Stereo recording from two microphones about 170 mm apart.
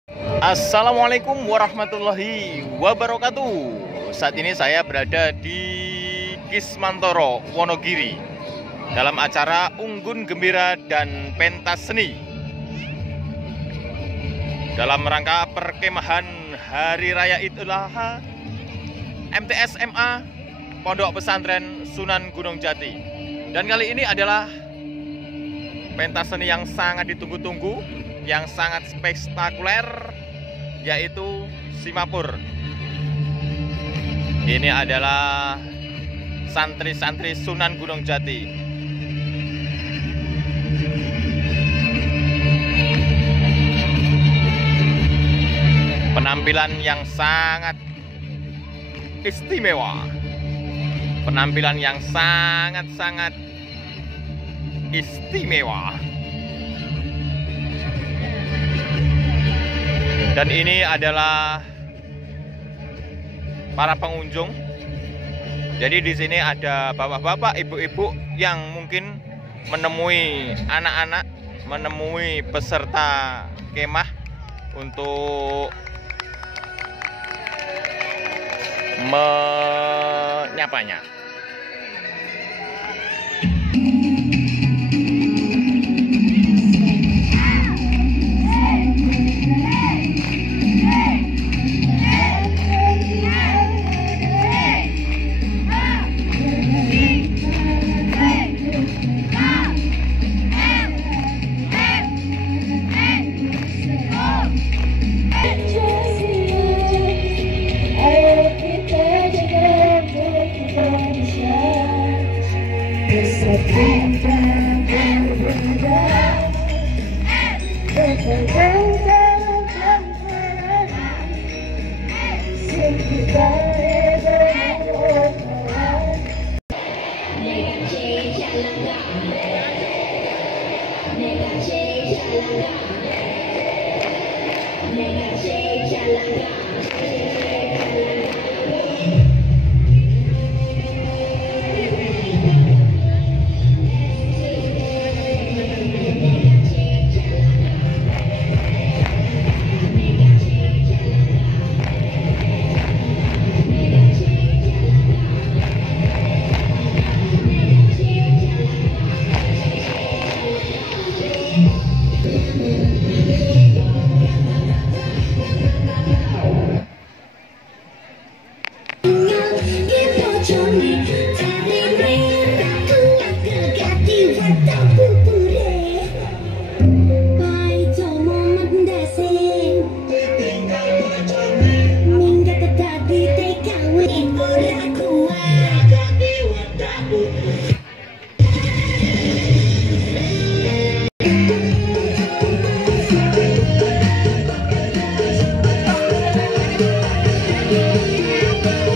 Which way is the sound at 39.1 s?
45° right (ahead or behind).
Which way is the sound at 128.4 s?
40° left (ahead or behind).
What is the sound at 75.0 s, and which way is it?
A man's voice, 5° left (ahead or behind).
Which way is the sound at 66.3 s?
5° left (ahead or behind).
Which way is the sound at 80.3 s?
10° right (ahead or behind).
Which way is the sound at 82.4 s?
35° left (ahead or behind).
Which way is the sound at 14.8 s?
Centre (ahead or behind).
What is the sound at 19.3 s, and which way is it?
Speech, 5° right (ahead or behind).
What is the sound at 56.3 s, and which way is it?
Music, 90° right.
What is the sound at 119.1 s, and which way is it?
Music, 60° right (ahead or behind).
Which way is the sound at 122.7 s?
90° right.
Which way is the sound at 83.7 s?
55° right (ahead or behind).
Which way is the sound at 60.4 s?
5° left (ahead or behind).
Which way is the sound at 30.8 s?
10° left (ahead or behind).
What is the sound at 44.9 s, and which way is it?
Music, 70° right (ahead or behind).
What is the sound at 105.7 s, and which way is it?
Music, 55° right (ahead or behind).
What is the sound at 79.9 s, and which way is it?
Mantra, 10° right (ahead or behind).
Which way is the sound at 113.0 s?
40° right (ahead or behind).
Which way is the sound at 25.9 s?
5° left (ahead or behind).